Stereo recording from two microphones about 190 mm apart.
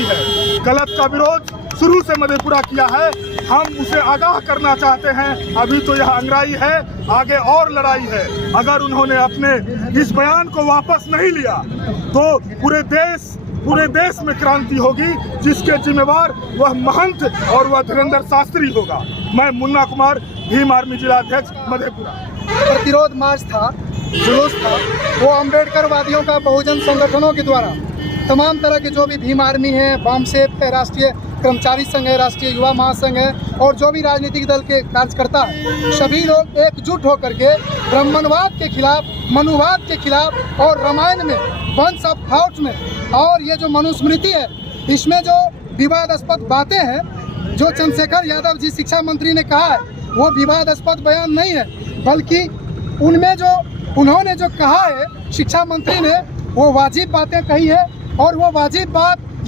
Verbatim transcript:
गलत का विरोध शुरू से मधेपुरा किया है, हम उसे आगाह करना चाहते हैं। अभी तो यह अंगड़ाई है, आगे और लड़ाई है। अगर उन्होंने अपने इस बयान को वापस नहीं लिया तो पूरे देश पूरे देश में क्रांति होगी, जिसके जिम्मेवार वह महंत और वह धीरेन्द्र शास्त्री होगा। मैं मुन्ना कुमार, भीम आर्मी जिला अध्यक्ष मधेपुरा। प्रतिरोध मार्च था, जुलूस था, वो अम्बेडकरवादियों का बहुजन संगठनों के द्वारा तमाम तरह के जो भी भीम आर्मी है, वामसेप है, राष्ट्रीय कर्मचारी संघ है, राष्ट्रीय युवा महासंघ है और जो भी राजनीतिक दल के कार्यकर्ता है, सभी लोग एकजुट होकर के ब्राह्मणवाद के खिलाफ, मनुवाद के खिलाफ और रामायण में वंश ऑफ थॉट्स में और ये जो मनुस्मृति है इसमें जो विवादास्पद बातें हैं, जो चंद्रशेखर यादव जी शिक्षा मंत्री ने कहा है वो विवादास्पद बयान नहीं है, बल्कि उनमें जो उन्होंने जो कहा है शिक्षा मंत्री ने वो वाजिब बातें कही है और वो वाजिब बात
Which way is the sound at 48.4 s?
25° left (ahead or behind).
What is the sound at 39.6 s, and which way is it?
Vehicle, 25° left (ahead or behind).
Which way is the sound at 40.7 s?
15° left (ahead or behind).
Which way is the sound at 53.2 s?
20° left (ahead or behind).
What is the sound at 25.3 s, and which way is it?
Speech, 25° left (ahead or behind).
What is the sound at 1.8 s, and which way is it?
Speech, 25° left (ahead or behind).